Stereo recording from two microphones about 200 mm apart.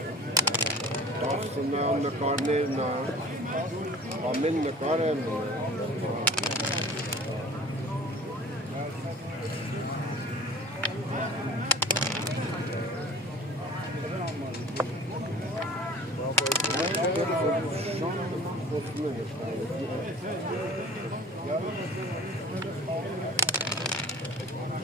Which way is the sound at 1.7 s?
35° right (ahead or behind).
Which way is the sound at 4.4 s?
30° right (ahead or behind).